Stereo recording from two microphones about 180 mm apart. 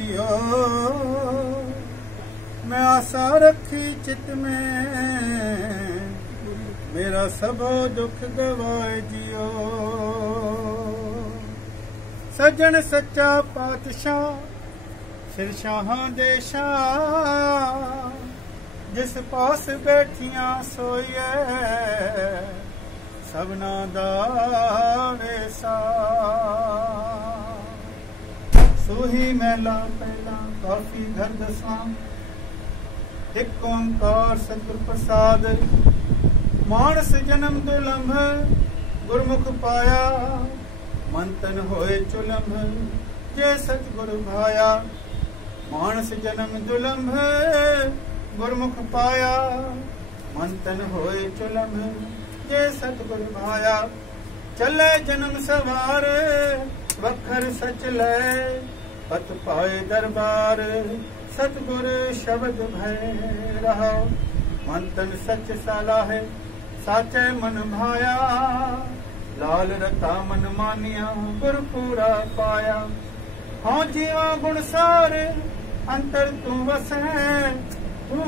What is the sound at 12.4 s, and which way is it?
Speech, 10° right (ahead or behind).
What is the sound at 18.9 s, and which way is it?
Speech, 15° right (ahead or behind).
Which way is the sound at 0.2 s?
15° right (ahead or behind).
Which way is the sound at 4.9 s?
10° right (ahead or behind).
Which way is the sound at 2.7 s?
15° right (ahead or behind).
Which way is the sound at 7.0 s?
10° right (ahead or behind).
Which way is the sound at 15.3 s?
25° right (ahead or behind).